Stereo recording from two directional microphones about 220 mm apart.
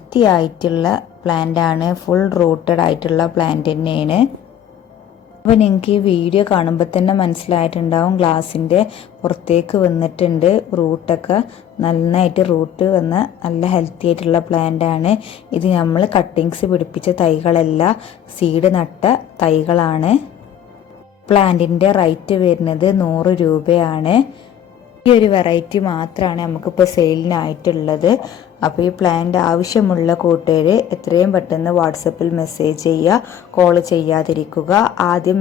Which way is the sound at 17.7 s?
25° left (ahead or behind).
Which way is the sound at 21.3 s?
25° left (ahead or behind).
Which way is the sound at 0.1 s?
20° left (ahead or behind).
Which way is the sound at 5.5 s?
25° left (ahead or behind).